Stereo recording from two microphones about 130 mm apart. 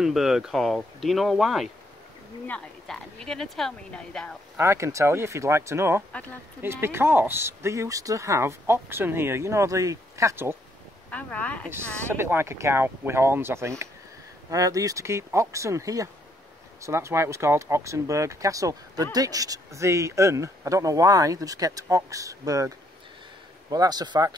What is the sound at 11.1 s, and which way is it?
Speech, 10° left (ahead or behind).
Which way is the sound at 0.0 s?
Centre (ahead or behind).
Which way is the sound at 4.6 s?
20° right (ahead or behind).